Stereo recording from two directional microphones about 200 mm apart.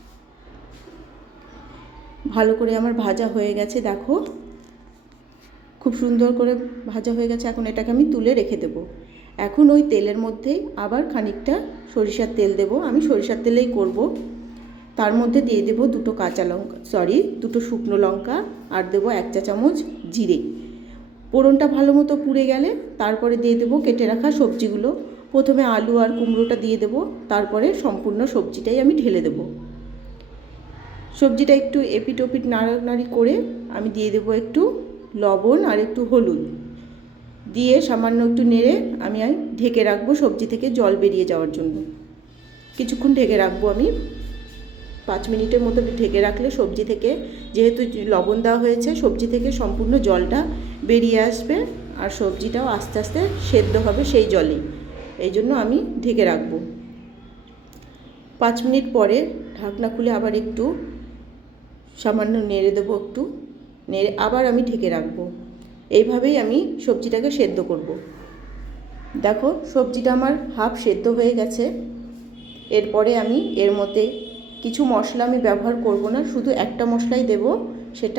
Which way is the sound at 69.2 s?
20° right (ahead or behind).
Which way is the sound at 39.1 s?
30° right (ahead or behind).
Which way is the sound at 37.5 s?
30° right (ahead or behind).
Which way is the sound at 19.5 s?
25° right (ahead or behind).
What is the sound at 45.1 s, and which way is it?
A woman's voice, 30° right (ahead or behind).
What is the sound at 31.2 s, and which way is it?
A woman's voice, 30° right (ahead or behind).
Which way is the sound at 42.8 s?
30° right (ahead or behind).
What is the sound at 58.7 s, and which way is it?
A woman's voice, 30° right (ahead or behind).